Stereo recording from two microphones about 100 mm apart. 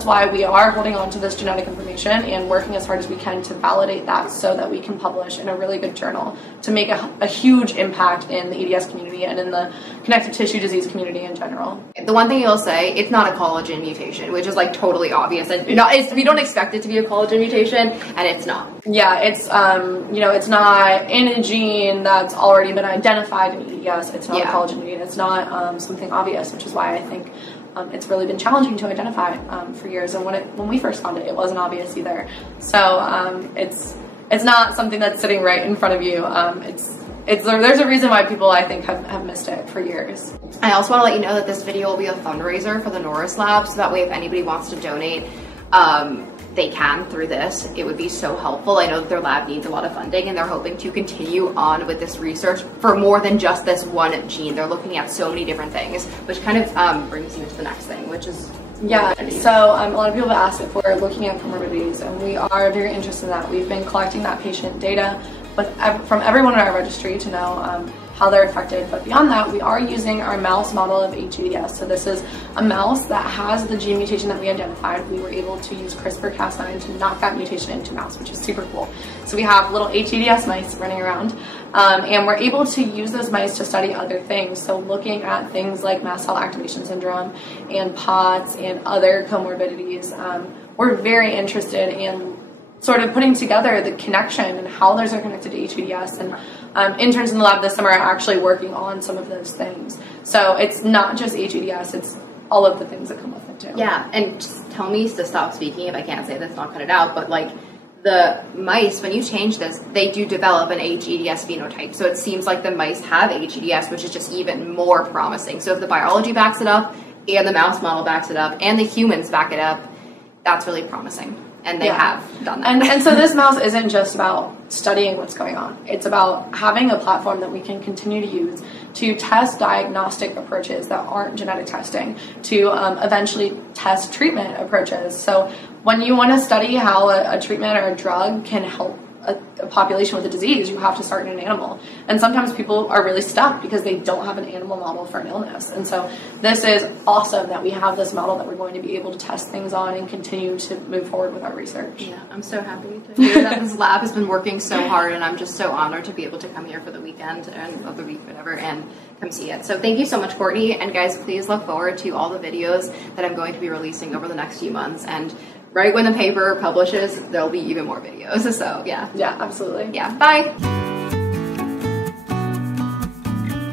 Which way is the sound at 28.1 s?
10° left (ahead or behind).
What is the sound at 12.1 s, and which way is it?
A woman's voice, 10° right (ahead or behind).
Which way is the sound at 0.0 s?
15° left (ahead or behind).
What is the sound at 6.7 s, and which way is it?
A woman's voice, 15° left (ahead or behind).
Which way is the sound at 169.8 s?
10° right (ahead or behind).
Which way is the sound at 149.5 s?
15° left (ahead or behind).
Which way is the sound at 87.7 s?
10° left (ahead or behind).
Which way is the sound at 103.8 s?
5° right (ahead or behind).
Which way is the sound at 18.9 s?
15° left (ahead or behind).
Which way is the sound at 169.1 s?
15° left (ahead or behind).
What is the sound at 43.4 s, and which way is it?
A woman's voice, 10° right (ahead or behind).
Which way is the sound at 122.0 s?
10° right (ahead or behind).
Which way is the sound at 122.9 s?
15° left (ahead or behind).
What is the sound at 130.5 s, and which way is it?
A woman's voice, 10° left (ahead or behind).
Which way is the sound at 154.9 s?
15° right (ahead or behind).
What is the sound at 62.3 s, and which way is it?
A woman's voice, 10° left (ahead or behind).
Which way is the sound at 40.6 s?
10° right (ahead or behind).